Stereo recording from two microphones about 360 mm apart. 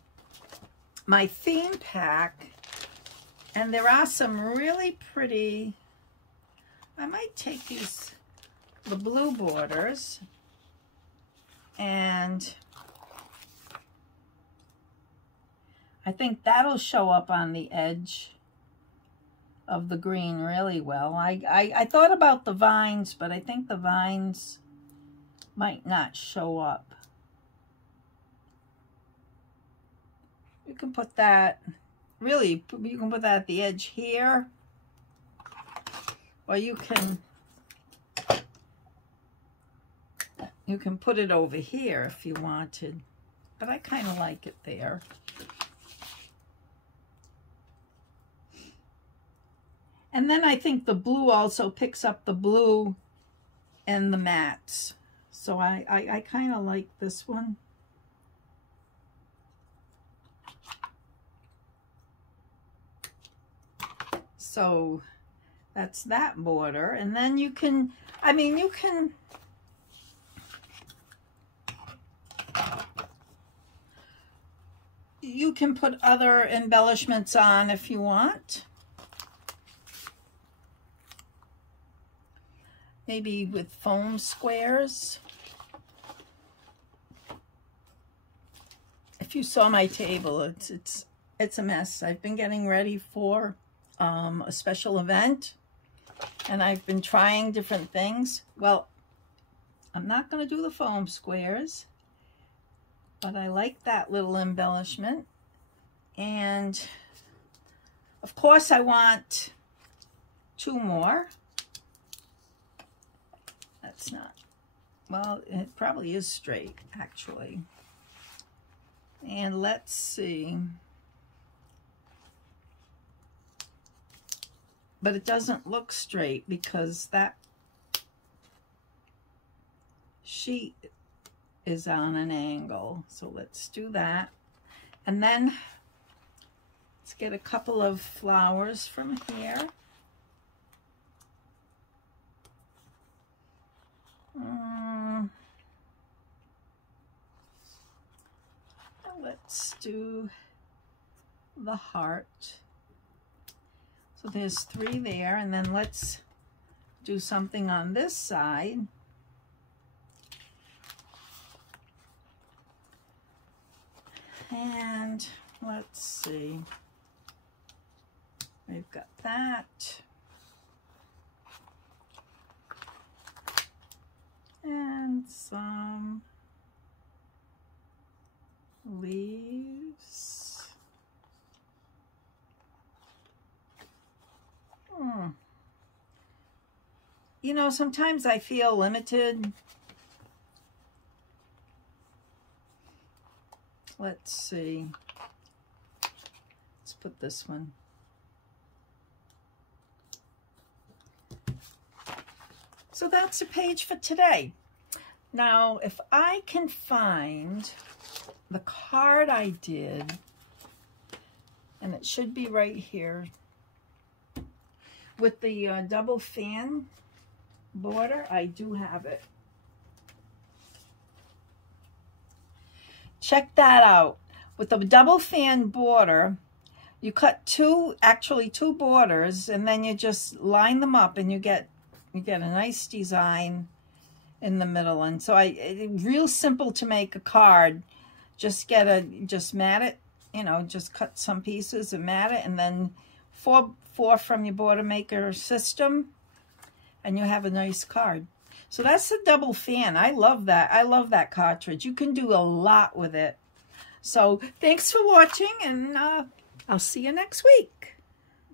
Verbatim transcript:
my theme pack, and there are some really pretty, I might take these, the blue borders, and I think that'll show up on the edge of the green really well. I, I, I thought about the vines, but I think the vines might not show up. You can put that, really, you can put that at the edge here, or you can, you can put it over here if you wanted, but I kind of like it there. And then I think the blue also picks up the blue and the mattes. So I, I, I kind of like this one. So that's that border. And then you can, I mean, you can, you can put other embellishments on if you want. Maybe with foam squares. If you saw my table, it's it's it's a mess. I've been getting ready for um, a special event, and I've been trying different things. Well, I'm not going to do the foam squares, but I like that little embellishment. And of course, I want two more. That's not, well, it probably is straight, actually. And let's see. But it doesn't look straight because that sheet is on an angle. So let's do that. And then let's get a couple of flowers from here. Um, let's do the heart. So there's three there, and then let's do something on this side. And let's see. We've got that. And some leaves. Hmm. You know, sometimes I feel limited. Let's see. Let's put this one. So that's the page for today. Now, if I can find the card I did, and it should be right here, with the uh, double fan border, I do have it. Check that out. With the double fan border, you cut two, actually two borders, and then you just line them up, and you get You get a nice design in the middle. And so I, it, real simple to make a card. Just get a, just mat it, you know, just cut some pieces and mat it. And then four, four from your border maker system. And you have a nice card. So that's the double fan. I love that. I love that cartridge. You can do a lot with it. So thanks for watching. And uh, I'll see you next week.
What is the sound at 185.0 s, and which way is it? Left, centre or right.
Speech, left.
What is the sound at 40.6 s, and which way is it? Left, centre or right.
A woman's voice, centre.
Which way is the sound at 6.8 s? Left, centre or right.
Left.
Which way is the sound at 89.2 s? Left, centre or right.
Centre.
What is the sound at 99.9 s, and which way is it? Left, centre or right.
Speech, centre.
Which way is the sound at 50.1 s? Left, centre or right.
Centre.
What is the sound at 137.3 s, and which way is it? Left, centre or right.
Speech, centre.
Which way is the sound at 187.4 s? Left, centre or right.
Left.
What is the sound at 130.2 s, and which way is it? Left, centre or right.
Speech, centre.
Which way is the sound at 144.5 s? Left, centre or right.
Left.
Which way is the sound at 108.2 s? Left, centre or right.
Left.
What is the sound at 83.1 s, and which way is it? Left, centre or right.
Speech, left.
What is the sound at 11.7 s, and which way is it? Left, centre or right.
Speech, left.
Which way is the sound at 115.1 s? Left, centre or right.
Centre.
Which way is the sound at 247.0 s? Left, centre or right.
Centre.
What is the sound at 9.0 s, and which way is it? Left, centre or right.
Speech, left.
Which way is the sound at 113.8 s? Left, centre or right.
Centre.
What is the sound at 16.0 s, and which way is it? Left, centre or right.
Speech, centre.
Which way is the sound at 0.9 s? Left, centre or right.
Left.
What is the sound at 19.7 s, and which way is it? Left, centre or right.
Speech, centre.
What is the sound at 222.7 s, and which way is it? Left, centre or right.
Speech, left.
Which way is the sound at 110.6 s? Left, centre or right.
Centre.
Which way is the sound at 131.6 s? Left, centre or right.
Centre.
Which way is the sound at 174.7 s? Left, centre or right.
Left.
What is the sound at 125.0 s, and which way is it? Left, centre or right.
Speech, centre.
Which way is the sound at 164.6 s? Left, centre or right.
Left.